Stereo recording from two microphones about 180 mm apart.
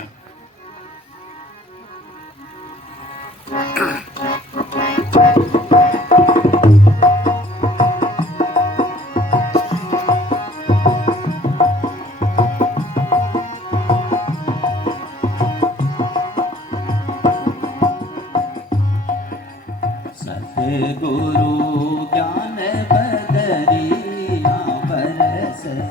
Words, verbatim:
सतगुरु ज्ञान बदरिया बरस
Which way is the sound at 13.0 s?
30° left (ahead or behind).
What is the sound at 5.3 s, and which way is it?
Music, 30° left (ahead or behind).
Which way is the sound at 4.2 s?
45° left (ahead or behind).